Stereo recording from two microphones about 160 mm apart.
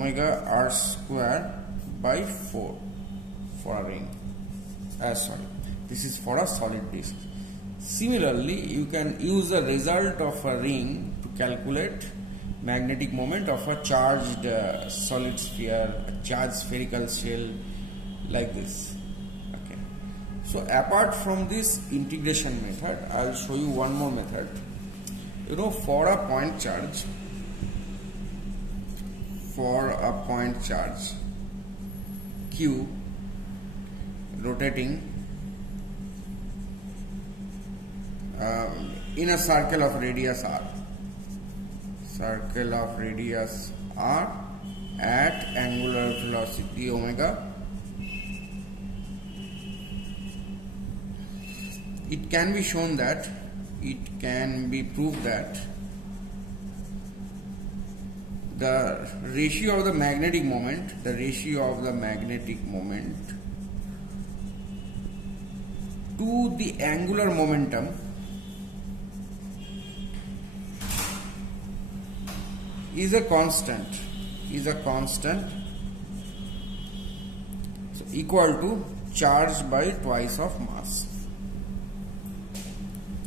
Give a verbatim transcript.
omega r square by four for a ring. Uh, sorry, this is for a solid disk. Similarly, you can use the result of a ring to calculate magnetic moment of a charged uh, solid sphere, a charged spherical shell, like this. Okay. So apart from this integration method, I will show you one more method. You know, for a point charge, for a point charge Q rotating uh, in a circle of radius r, circle of radius r at angular velocity omega, it can be shown that, it can be proved that the ratio of the magnetic moment, the ratio of the magnetic moment to the angular momentum is a constant, is a constant, so equal to charge by twice of mass.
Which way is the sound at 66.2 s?
60° right (ahead or behind).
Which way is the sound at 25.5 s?
50° right (ahead or behind).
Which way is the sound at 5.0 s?
50° right (ahead or behind).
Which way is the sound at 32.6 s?
65° right (ahead or behind).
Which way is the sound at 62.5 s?
65° right (ahead or behind).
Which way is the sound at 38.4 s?
65° right (ahead or behind).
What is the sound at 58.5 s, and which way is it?
Speech, 65° right (ahead or behind).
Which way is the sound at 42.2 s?
60° right (ahead or behind).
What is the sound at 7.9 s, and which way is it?
Speech, 50° right (ahead or behind).